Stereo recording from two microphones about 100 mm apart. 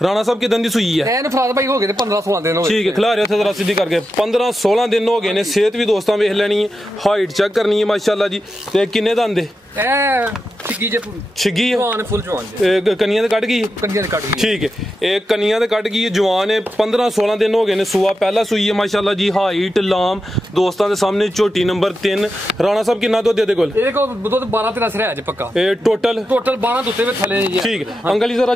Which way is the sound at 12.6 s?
Centre (ahead or behind).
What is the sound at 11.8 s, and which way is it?
Speech, 25° right (ahead or behind).